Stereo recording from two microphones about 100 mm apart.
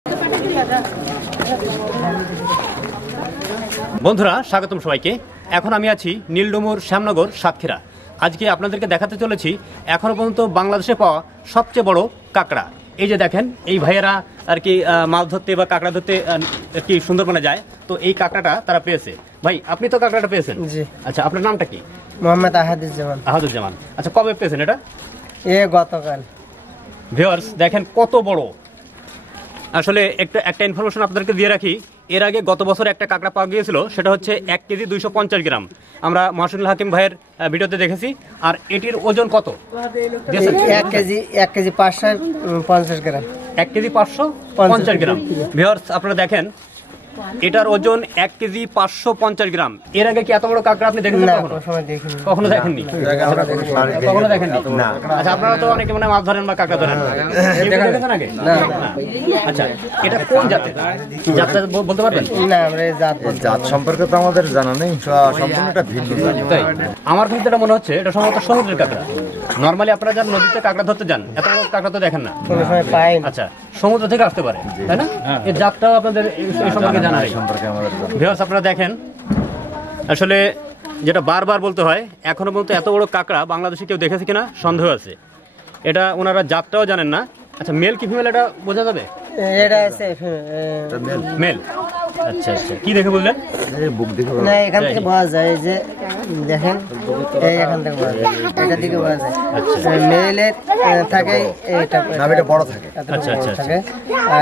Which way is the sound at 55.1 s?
20° right (ahead or behind).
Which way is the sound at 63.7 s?
15° right (ahead or behind).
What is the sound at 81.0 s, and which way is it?
Speech, 15° right (ahead or behind).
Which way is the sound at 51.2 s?
15° left (ahead or behind).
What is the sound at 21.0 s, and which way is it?
Speech, 20° right (ahead or behind).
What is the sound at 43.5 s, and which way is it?
A man's voice, 15° right (ahead or behind).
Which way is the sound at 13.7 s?
10° right (ahead or behind).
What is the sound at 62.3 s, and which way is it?
A man's voice, 20° left (ahead or behind).